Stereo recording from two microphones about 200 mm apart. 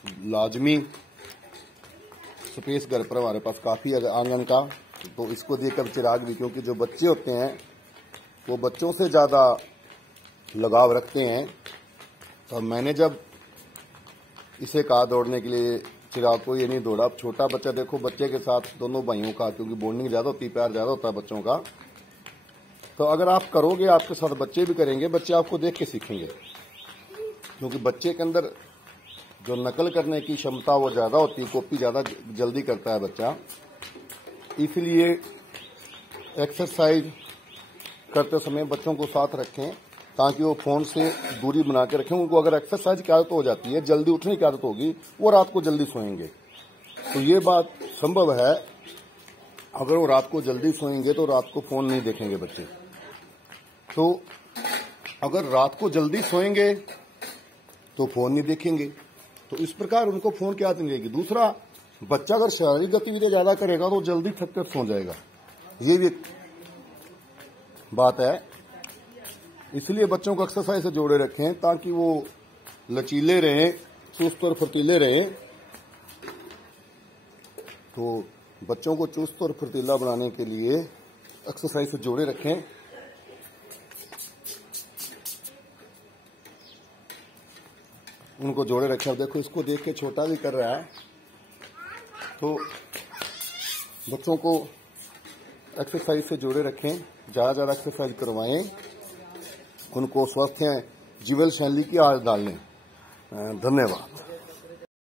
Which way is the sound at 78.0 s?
10° left (ahead or behind).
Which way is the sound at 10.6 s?
15° left (ahead or behind).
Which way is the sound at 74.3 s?
25° left (ahead or behind).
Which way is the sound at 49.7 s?
10° left (ahead or behind).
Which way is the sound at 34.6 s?
10° left (ahead or behind).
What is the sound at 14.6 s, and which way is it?
Speech, 10° left (ahead or behind).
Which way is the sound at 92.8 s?
10° right (ahead or behind).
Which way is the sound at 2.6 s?
5° left (ahead or behind).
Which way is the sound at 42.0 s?
5° left (ahead or behind).